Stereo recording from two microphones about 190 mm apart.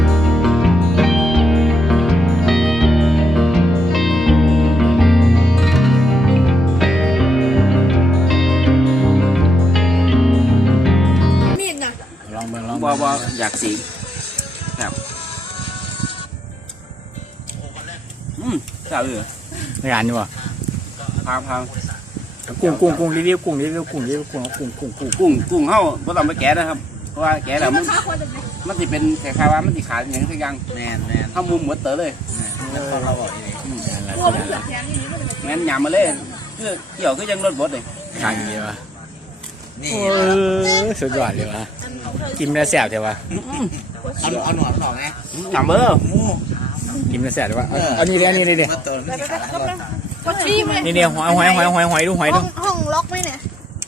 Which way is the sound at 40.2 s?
Centre (ahead or behind).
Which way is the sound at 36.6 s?
Centre (ahead or behind).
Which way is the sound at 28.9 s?
Centre (ahead or behind).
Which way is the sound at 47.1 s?
5° left (ahead or behind).